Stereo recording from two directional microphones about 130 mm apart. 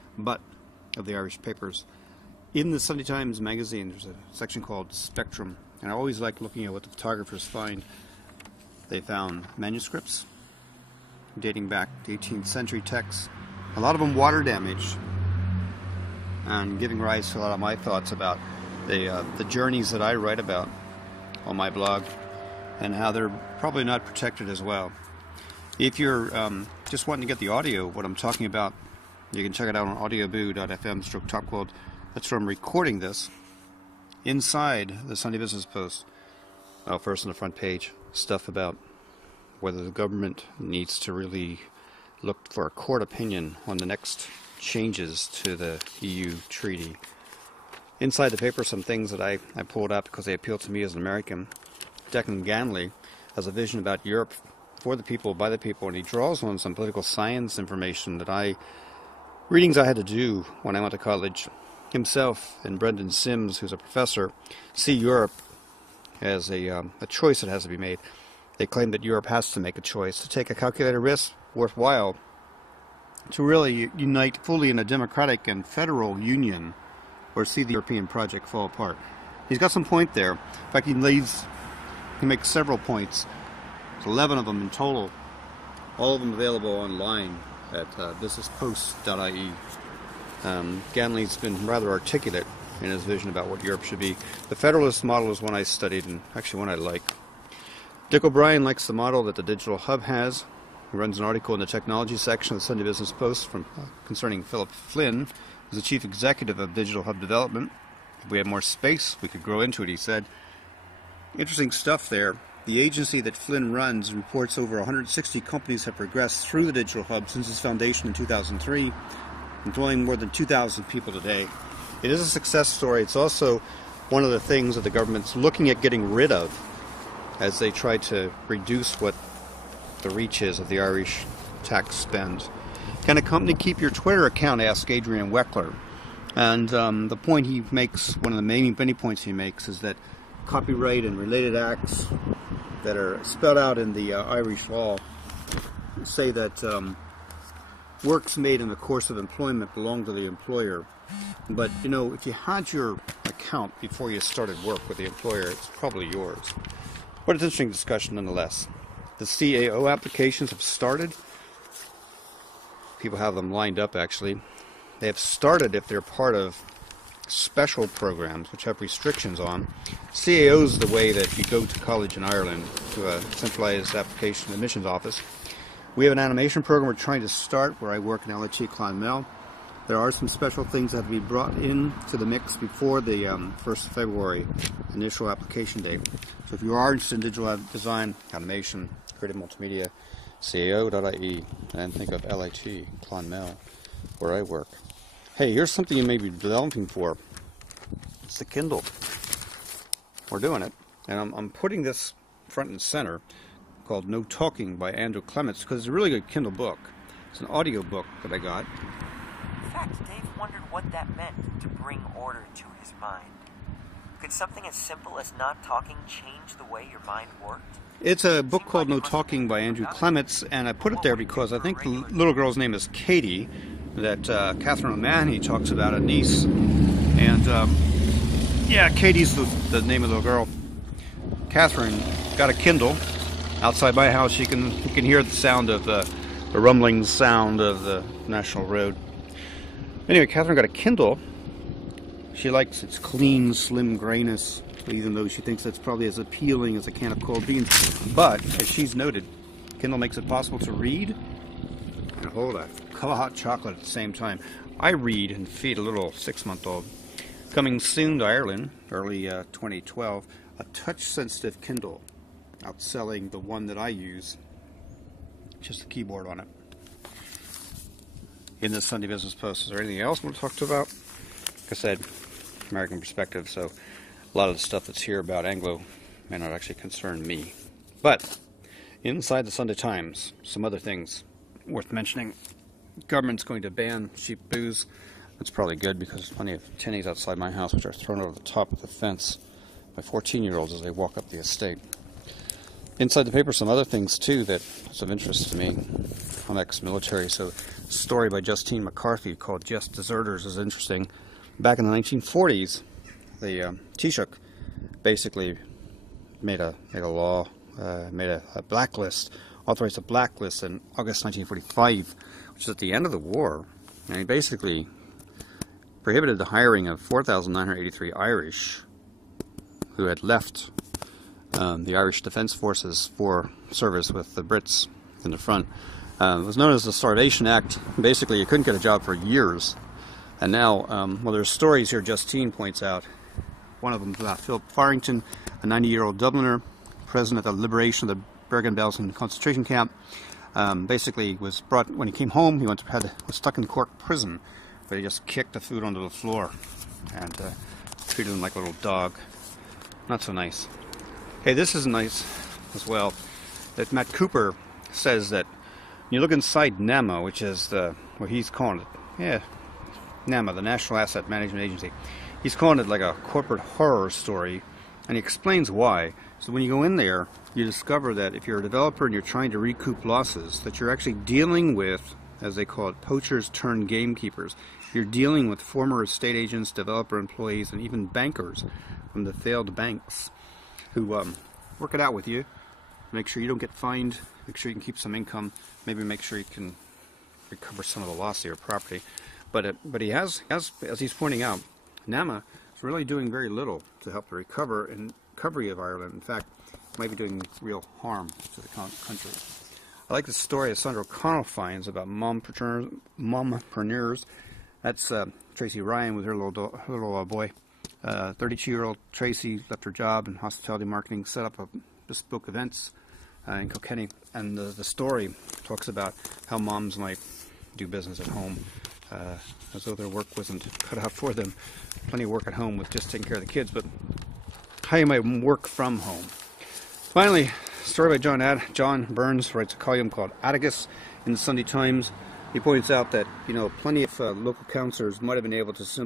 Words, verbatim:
but of the Irish papers. In the Sunday Times magazine, there's a section called Spectrum, and I always like looking at what the photographers find. They found manuscripts dating back to eighteenth century texts, a lot of them water damaged, and giving rise to a lot of my thoughts about the, uh, the journeys that I write about on my blog, and how they're probably not protected as well. If you're um, just wanting to get the audio of what I'm talking about, you can check it out on audioboo dot f m stroke topquote. That's where I'm recording this, inside the Sunday Business Post. Well, first on the front page, stuff about whether the government needs to really look for a court opinion on the next changes to the E U treaty. Inside the paper, some things that I, I pulled out because they appeal to me as an American. Declan Ganley has a vision about Europe for the people, by the people, and he draws on some political science information that I, readings I had to do when I went to college. Himself and Brendan Sims, who's a professor, see Europe as a, um, a choice that has to be made. They claim that Europe has to make a choice to take a calculated risk worthwhile to really unite fully in a democratic and federal union, or see the European project fall apart. He's got some point there. In fact, he leaves, he makes several points. There's eleven of them in total, all of them available online at uh, business post dot I E. Um, Ganley's been rather articulate in his vision about what Europe should be. The Federalist model is one I studied, and actually one I like. Dick O'Brien likes the model that the Digital Hub has. He runs an article in the technology section of the Sunday Business Post from, uh, concerning Philip Flynn, who's the chief executive of Digital Hub Development. If we had more space, we could grow into it, he said. Interesting stuff there. The agency that Flynn runs reports over one hundred sixty companies have progressed through the Digital Hub since its foundation in two thousand three, employing more than two thousand people today. It is a success story. It's also one of the things that the government's looking at getting rid of as they try to reduce what the reach is of the Irish tax spend. Can a company keep your Twitter account? Asked Adrian Weckler. And um, the point he makes, one of the many, many points he makes, is that copyright and related acts that are spelled out in the uh, Irish law say that um, works made in the course of employment belong to the employer. But, you know, if you had your account before you started work with the employer, it's probably yours. But it's an interesting discussion nonetheless. The C A O applications have started. People have them lined up, actually. They have started if they're part of special programs which have restrictions on. C A O is the way that you go to college in Ireland, to a centralized application admissions office. We have an animation program we're trying to start where I work in L H E Clonmel. There are some special things that have to be brought in to the mix before the um, first of February initial application date. So if you are interested in digital design, animation, creative multimedia, C A O dot I E, and think of L H E Clonmel, where I work. Hey, here's something you may be developing for. It's the Kindle. We're doing it, and I'm, I'm putting this front and center, called No Talking by Andrew Clements, because it's a really good Kindle book. It's an audio book that I got. In fact, Dave wondered what that meant to bring order to his mind. Could something as simple as not talking change the way your mind worked? It's a book called No Talking by Andrew Clements, and I put it there because I think the little girl's name is Katie, that uh, Catherine O'Mahony talks about, a niece. And, um, yeah, Katie's the, the name of the little girl. Catherine got a Kindle outside my house. You can you can hear the sound of the, the rumbling sound of the National Road. Anyway, Catherine got a Kindle. She likes its clean, slim grayness, even though she thinks that's probably as appealing as a can of cold beans. But, as she's noted, Kindle makes it possible to read and hold a cup of hot chocolate at the same time. I read and feed a little six-month-old. Coming soon to Ireland, early uh, twenty twelve, a touch-sensitive Kindle, outselling the one that I use, just the keyboard on it. In the Sunday Business Post, is there anything else I want to talk to about? Like I said, American perspective, so a lot of the stuff that's here about Anglo may not actually concern me. But inside the Sunday Times, some other things worth mentioning. Government's going to ban cheap booze. That's probably good because there's plenty of tinnies outside my house which are thrown over the top of the fence by fourteen-year-olds as they walk up the estate. Inside the paper, some other things too that is of interest to me. I'm ex-military, so a story by Justine McCarthy called Just Deserters is interesting. Back in the nineteen forties, the um, Taoiseach basically made a made a law, uh, made a, a blacklist, authorized a blacklist in August nineteen forty-five, which is at the end of the war, and he basically prohibited the hiring of four thousand nine hundred eighty-three Irish who had left um, the Irish Defence Forces for service with the Brits in the front. Uh, it was known as the Starvation Act. Basically, you couldn't get a job for years. And now, um, well, there's stories here Justine points out. One of them is about Philip Farrington, a ninety-year-old Dubliner, present at the liberation of the Bergen-Belsen concentration camp. Um, basically, was brought when he came home. He went to, had, was stuck in Cork prison, but he just kicked the food onto the floor and uh, treated him like a little dog. Not so nice. Hey, this is nice as well. That Matt Cooper says that when you look inside NAMA, which is the what he's calling it, yeah, NAMA, the National Asset Management Agency. He's calling it like a corporate horror story, and he explains why. So when you go in there, you discover that if you're a developer and you're trying to recoup losses, that you're actually dealing with, as they call it, poachers turned gamekeepers. You're dealing with former estate agents, developer employees, and even bankers from the failed banks who um, work it out with you, make sure you don't get fined, make sure you can keep some income, maybe make sure you can recover some of the loss of your property. But it, but he has, as, as he's pointing out, NAMA is really doing very little to help the recover and recovery of Ireland. In fact, it might be doing real harm to the country. I like the story that Sandra O'Connell finds about mompreneurs. mompreneurs. That's uh, Tracy Ryan with her little, her little uh, boy. thirty-two-year-old uh, Tracy left her job in hospitality marketing, set up a bespoke events uh, in Kilkenny. And the, the story talks about how moms might do business at home uh, as though their work wasn't cut out for them. Plenty of work at home with just taking care of the kids, but how you might work from home. Finally, a story by John, Ad John Burns writes a column called Atticus in the Sunday Times. He points out that, you know, plenty of uh, local councillors might have been able to simply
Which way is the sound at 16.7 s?
10° right (ahead or behind).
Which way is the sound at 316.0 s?
30° right (ahead or behind).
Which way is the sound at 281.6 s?
10° left (ahead or behind).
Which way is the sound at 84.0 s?
10° right (ahead or behind).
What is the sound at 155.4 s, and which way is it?
Speech, 10° right (ahead or behind).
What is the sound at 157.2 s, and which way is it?
Speech, 10° right (ahead or behind).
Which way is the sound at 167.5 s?
10° right (ahead or behind).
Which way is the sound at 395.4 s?
20° right (ahead or behind).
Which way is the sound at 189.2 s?
35° right (ahead or behind).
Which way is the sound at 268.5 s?
15° left (ahead or behind).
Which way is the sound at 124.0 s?
10° right (ahead or behind).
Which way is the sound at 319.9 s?
35° right (ahead or behind).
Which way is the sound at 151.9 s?
10° right (ahead or behind).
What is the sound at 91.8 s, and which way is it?
Speech, 5° right (ahead or behind).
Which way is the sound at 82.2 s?
10° right (ahead or behind).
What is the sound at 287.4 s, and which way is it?
Speech, 40° right (ahead or behind).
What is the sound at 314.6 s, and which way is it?
Speech, 40° right (ahead or behind).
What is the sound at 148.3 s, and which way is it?
Speech, 20° right (ahead or behind).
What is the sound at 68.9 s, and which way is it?
Speech, 5° right (ahead or behind).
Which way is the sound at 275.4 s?
5° right (ahead or behind).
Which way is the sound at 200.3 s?
10° right (ahead or behind).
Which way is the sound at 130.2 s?
10° right (ahead or behind).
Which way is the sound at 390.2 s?
10° right (ahead or behind).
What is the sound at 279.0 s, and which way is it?
Speech, centre (ahead or behind).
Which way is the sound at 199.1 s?
30° left (ahead or behind).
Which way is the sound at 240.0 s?
10° right (ahead or behind).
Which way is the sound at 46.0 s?
5° right (ahead or behind).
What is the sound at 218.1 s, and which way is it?
Speech, 10° right (ahead or behind).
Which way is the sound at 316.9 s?
25° right (ahead or behind).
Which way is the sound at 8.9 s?
10° right (ahead or behind).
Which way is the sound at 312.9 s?
15° right (ahead or behind).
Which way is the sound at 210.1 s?
10° left (ahead or behind).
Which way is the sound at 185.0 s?
25° right (ahead or behind).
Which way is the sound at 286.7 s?
15° right (ahead or behind).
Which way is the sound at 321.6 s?
40° right (ahead or behind).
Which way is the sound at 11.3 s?
10° right (ahead or behind).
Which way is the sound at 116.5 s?
40° left (ahead or behind).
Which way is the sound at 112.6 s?
35° right (ahead or behind).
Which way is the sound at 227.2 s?
10° left (ahead or behind).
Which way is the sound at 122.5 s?
5° right (ahead or behind).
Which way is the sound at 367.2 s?
15° right (ahead or behind).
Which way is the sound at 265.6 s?
10° right (ahead or behind).